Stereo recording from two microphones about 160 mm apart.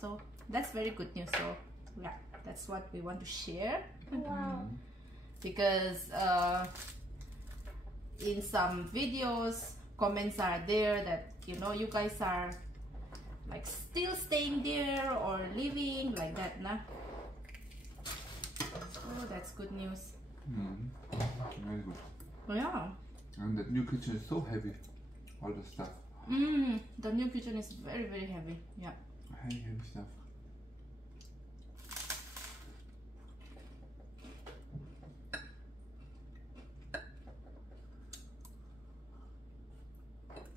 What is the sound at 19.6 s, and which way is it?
A woman's voice, 25° right (ahead or behind).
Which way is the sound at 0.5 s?
20° right (ahead or behind).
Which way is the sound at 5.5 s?
20° right (ahead or behind).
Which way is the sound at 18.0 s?
25° left (ahead or behind).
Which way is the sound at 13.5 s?
25° right (ahead or behind).